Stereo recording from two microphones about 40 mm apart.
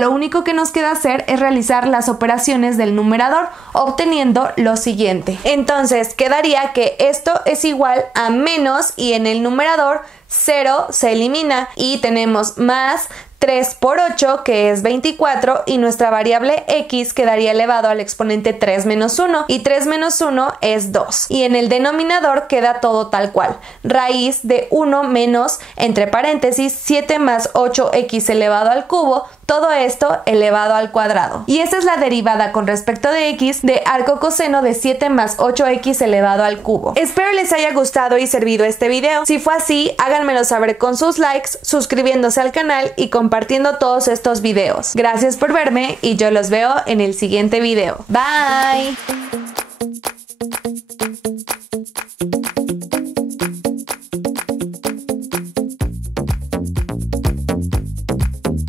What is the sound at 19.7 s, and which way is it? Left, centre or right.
A woman's voice, centre.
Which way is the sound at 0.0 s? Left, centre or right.
Centre.